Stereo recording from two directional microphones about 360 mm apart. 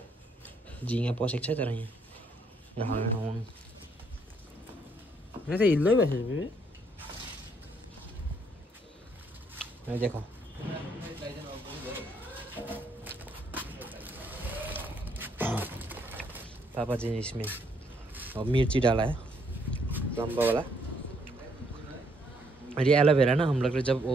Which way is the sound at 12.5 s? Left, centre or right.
Centre.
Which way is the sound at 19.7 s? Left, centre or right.
Centre.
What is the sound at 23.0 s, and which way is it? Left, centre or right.
A man's voice, centre.